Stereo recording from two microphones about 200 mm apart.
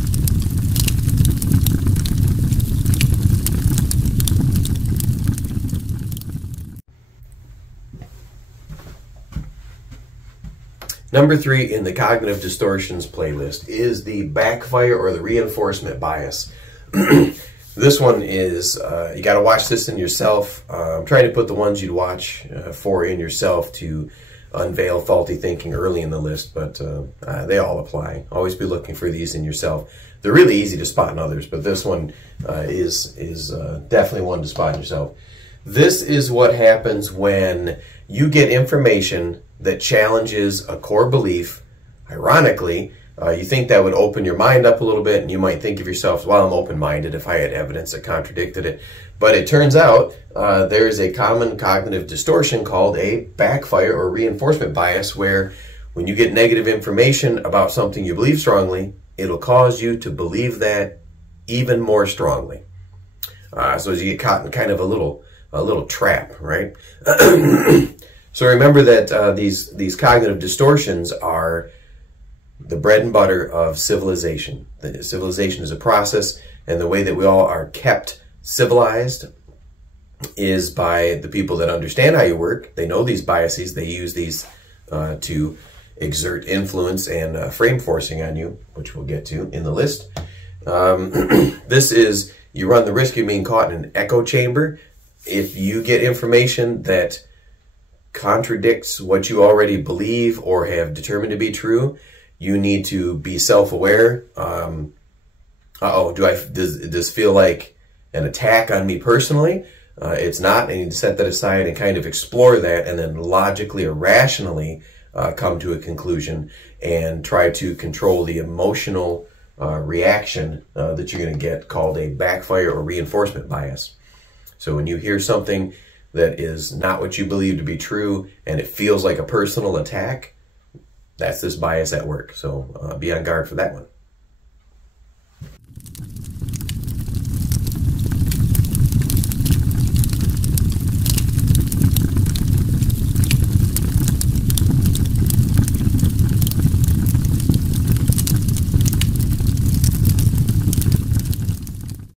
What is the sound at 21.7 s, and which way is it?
Speech, 15° right (ahead or behind).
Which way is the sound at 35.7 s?
20° right (ahead or behind).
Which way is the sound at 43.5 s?
15° right (ahead or behind).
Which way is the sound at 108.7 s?
10° right (ahead or behind).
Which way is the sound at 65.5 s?
15° right (ahead or behind).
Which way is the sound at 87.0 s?
15° right (ahead or behind).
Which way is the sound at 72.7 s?
15° right (ahead or behind).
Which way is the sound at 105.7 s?
15° right (ahead or behind).